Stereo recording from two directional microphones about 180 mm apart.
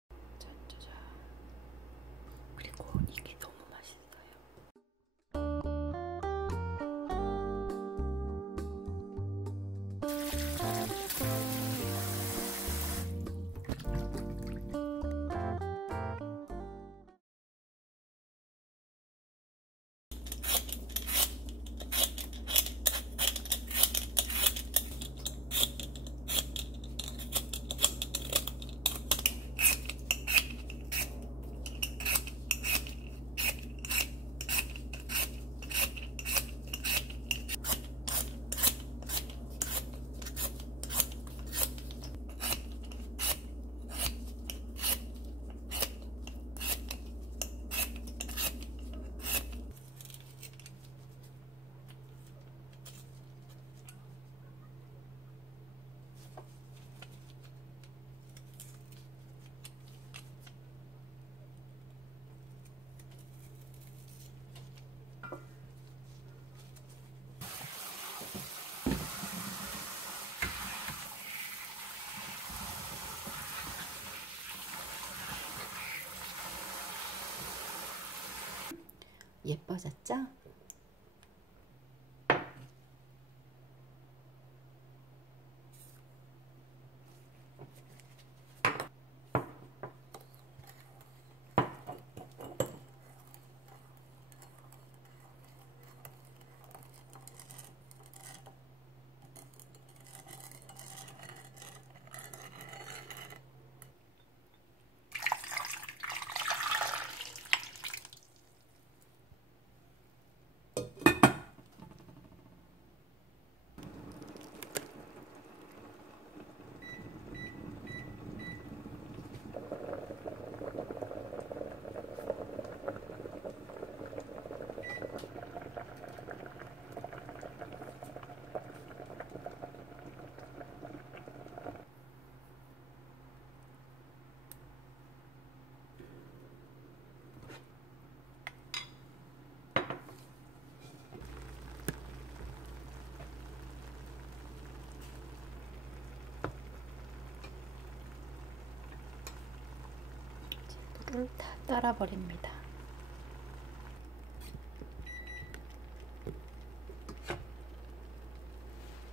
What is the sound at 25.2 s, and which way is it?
Scissors, 30° right (ahead or behind).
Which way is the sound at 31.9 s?
25° right (ahead or behind).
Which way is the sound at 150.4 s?
20° right (ahead or behind).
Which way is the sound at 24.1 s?
25° right (ahead or behind).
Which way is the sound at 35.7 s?
25° right (ahead or behind).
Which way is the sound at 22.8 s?
30° right (ahead or behind).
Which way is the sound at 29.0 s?
30° right (ahead or behind).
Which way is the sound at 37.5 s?
25° right (ahead or behind).